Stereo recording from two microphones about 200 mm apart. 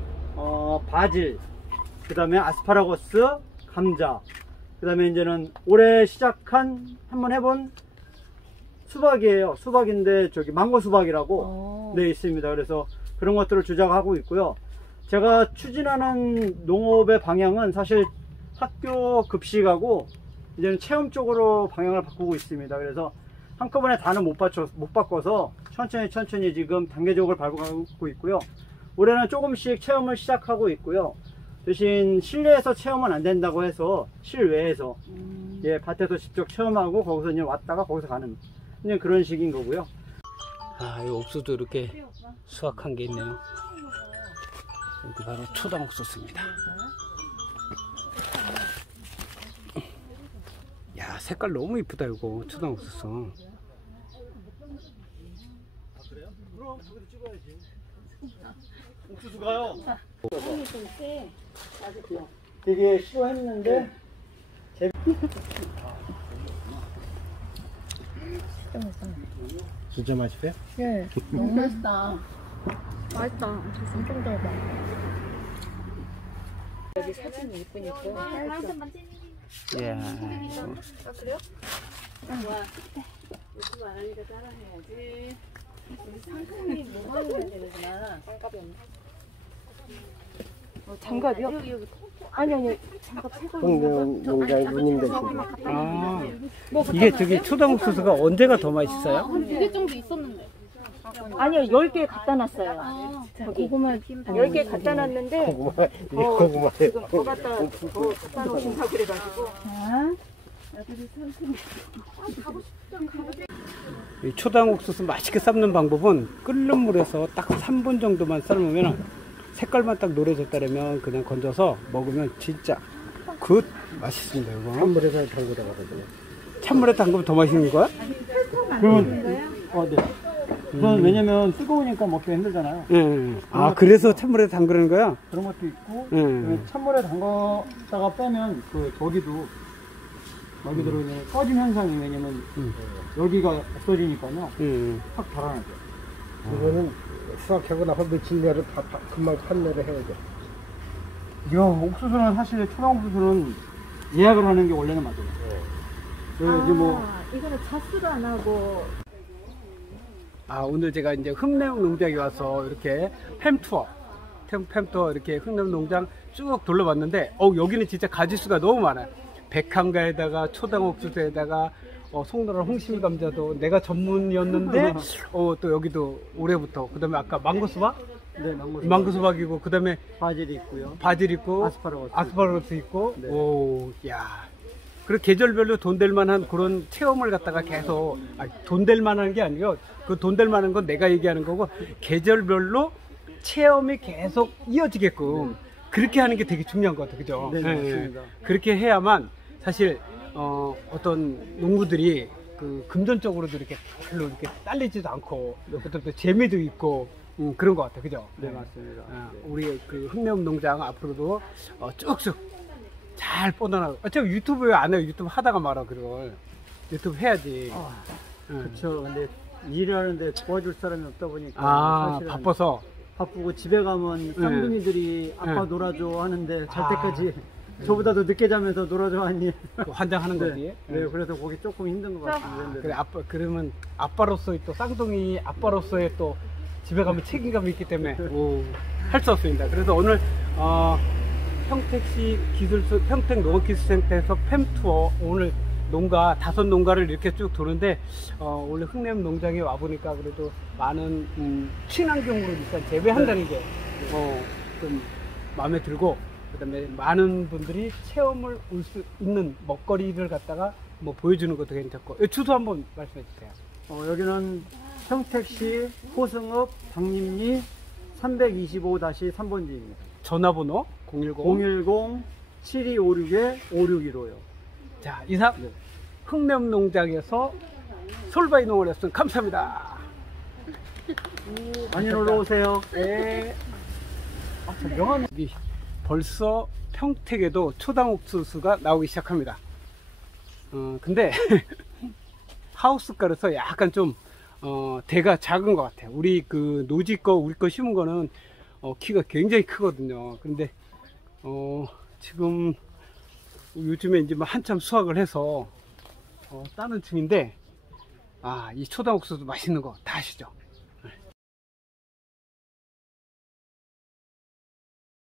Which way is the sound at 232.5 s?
5° right (ahead or behind).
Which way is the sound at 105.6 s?
35° left (ahead or behind).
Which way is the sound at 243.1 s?
5° right (ahead or behind).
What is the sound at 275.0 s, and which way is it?
Speech, 5° right (ahead or behind).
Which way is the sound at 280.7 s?
55° right (ahead or behind).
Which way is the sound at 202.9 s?
Centre (ahead or behind).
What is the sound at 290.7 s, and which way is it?
Speech, centre (ahead or behind).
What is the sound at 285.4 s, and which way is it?
Speech, 5° right (ahead or behind).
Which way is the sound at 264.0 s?
15° left (ahead or behind).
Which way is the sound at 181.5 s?
20° left (ahead or behind).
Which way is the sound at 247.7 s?
5° right (ahead or behind).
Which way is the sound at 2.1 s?
10° left (ahead or behind).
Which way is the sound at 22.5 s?
5° left (ahead or behind).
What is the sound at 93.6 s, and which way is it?
Speech, 35° left (ahead or behind).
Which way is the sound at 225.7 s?
15° left (ahead or behind).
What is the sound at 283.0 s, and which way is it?
Speech, 5° right (ahead or behind).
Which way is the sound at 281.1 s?
60° right (ahead or behind).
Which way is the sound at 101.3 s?
5° right (ahead or behind).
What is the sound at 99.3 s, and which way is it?
Speech, 30° left (ahead or behind).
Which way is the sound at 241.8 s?
60° left (ahead or behind).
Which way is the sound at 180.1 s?
20° left (ahead or behind).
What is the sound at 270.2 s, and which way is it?
Speech, 5° right (ahead or behind).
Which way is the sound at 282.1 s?
15° left (ahead or behind).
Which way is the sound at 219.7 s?
15° left (ahead or behind).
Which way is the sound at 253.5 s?
50° left (ahead or behind).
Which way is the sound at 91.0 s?
Centre (ahead or behind).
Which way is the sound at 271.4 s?
20° left (ahead or behind).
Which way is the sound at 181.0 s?
5° right (ahead or behind).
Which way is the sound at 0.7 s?
10° left (ahead or behind).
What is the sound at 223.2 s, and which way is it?
Speech, 20° left (ahead or behind).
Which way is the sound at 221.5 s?
5° right (ahead or behind).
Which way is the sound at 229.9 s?
Centre (ahead or behind).